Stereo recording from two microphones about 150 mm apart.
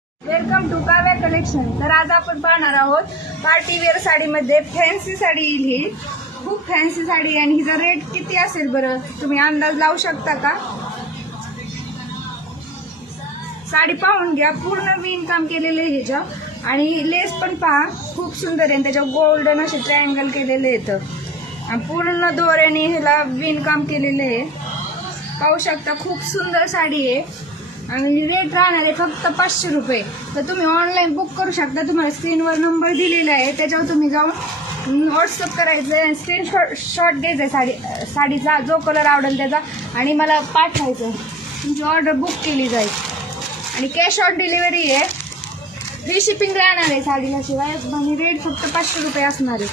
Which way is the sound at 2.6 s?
25° left (ahead or behind).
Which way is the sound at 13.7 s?
15° left (ahead or behind).